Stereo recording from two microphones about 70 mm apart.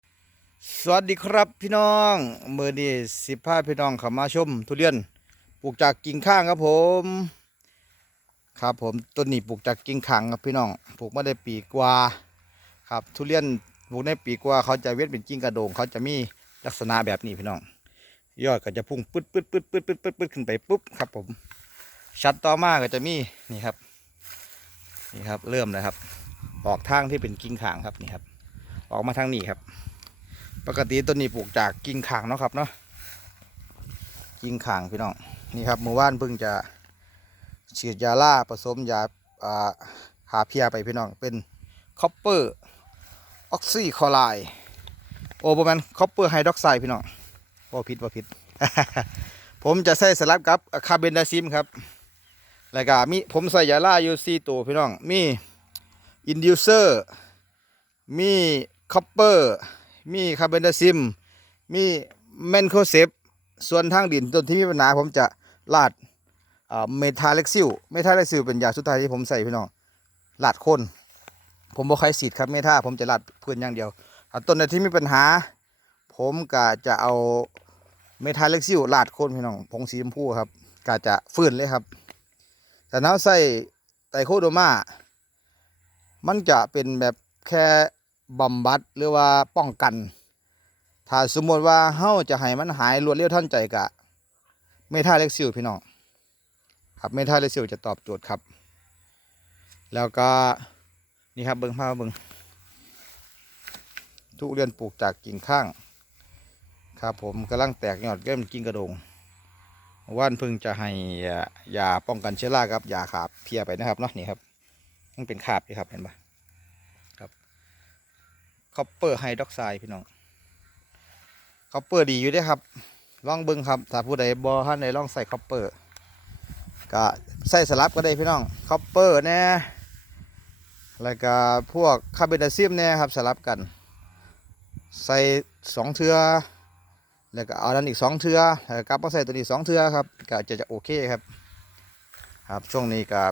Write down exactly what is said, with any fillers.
สวัสดีครับพี่น้องมื้อนี้สิพาพี่น้องเข้ามาชมทุเรียนปลูกจากกิ่งข้างครับผมครับผมต้นนี้ปลูกจากกิ่งข้างครับพี่น้องปลูกมาได้ปีกว่าครับทุเรียนปลูกได้ปีกว่าเขาจะเวียนเป็นกิ่งกระโดงเขาจะมีลักษณะแบบนี้พี่น้องยอดก็จะพุ่งปึ๊ดปึ๊ดปึ๊ดปึ๊ดปึ๊ดปึ๊ดปึ๊ดขึ้นไปปุ๊บครับผมชัดต่อมาก็จะมีนี่ครับนี่ครับเริ่มเลยครับออกทางที่เป็นกิ่งข้างครับนี่ครับออกมาทางนี้ครับปกติต้นนี้ปลูกจากกิ่งข่างเนาะครับเนาะกิ่งข่างพี่น้องนี่ครับเมื่อวานเพิ่งจะฉีดยาล่าผสมยาหาเพียไปพี่น้องเป็นคอปเปอร์ออกซิคลอไรด์โอประมาณคอปเปอร์ไฮดรอกไซด์พี่น้องว่าผิดว่าผิด ผมจะใส่สลับกับคาร์เบนไดซิมครับแล้วก็มีผมใส่ยาล่าอยู่สี่ตัวพี่น้องมีอินดิวเซอร์มีคอปเปอร์มีคาร์เบนไดซิมมีแมนโคเซปส่วนทางดินต้นที่มีปัญหาผมจะลาดเมทาเล็กซิลเมทาเล็กซิลเป็นยาสุดท้ายที่ผมใส่พี่น้องลาดคนผมบ่ใครสีดครับเมทาผมจะลาดพื้นอย่างเดียวต้นที่มีปัญหาผมก็จะเอาเมทาเล็กซิลลาดคนพี่น้องผงสีชมพูครับก็จะฟื้นเลยครับแต่ถ้าใส่ไตรโคโดมามันจะเป็นแบบแค่บำบัดหรือว่าป้องกันถ้าสมมติว่าเฮาจะให้มันหายรวดเร็วทันใจกะเมทาเล็กซิลพี่น้องครับเมทาเล็กซิลจะตอบโจทย์ครับแล้วก็นี่ครับเบิ้งภาพเบิ้งทุเรียนปลูกจากกิ่งข้างครับผมกำลังแตกยอดเริ่มกิ่งกระโดงว่านเพิ่งจะให้ยาป้องกันเชื้อราครับยาขาบเพียไปนะครับเนาะนี่ครับมันเป็นขาบนี่ครับเห็นปะคอปเปอร์ไฮดรอกไซด์พี่น้องคอปเปอร์ดีอยู่ด้วยครับลองเบิ้งครับถ้าผู้ใดบอท่านใดลองใส่คอปเปอร์ก็ใส่สลับก็ได้พี่น้องคอปเปอร์แน่แล้วก็พวกคาร์เบนไดซิมแน่ครับสลับกันใส่สองเทือแล้วก็เอาดันอีกสองเทือแล้วก็กลับมาใส่ตัวนี้สองเทือครับก็จะจะโอเคครับครับช่วงนี้ก็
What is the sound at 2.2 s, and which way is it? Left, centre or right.
Speech, left.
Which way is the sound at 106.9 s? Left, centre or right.
Left.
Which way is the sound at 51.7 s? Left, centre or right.
Left.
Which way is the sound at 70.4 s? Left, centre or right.
Left.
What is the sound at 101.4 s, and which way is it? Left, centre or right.
Speech, left.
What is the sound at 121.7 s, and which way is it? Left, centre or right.
A man's voice, left.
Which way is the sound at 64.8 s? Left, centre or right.
Left.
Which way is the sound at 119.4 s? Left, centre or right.
Centre.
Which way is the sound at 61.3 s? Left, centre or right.
Left.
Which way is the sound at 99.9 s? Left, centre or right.
Left.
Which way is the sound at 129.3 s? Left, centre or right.
Left.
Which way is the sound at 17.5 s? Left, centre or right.
Left.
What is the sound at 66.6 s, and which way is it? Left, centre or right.
Speech, left.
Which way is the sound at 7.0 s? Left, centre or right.
Left.